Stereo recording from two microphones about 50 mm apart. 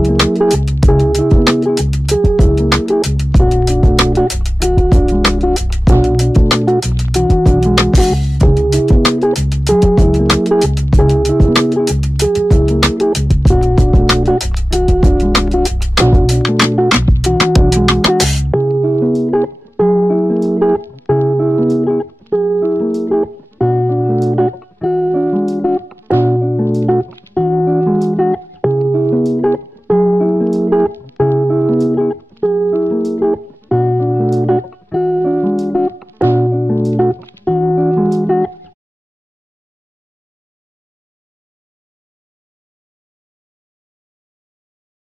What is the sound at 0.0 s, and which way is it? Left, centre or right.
Music, centre.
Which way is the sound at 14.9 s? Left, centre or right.
Centre.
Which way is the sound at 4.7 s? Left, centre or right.
Centre.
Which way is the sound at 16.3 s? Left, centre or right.
Centre.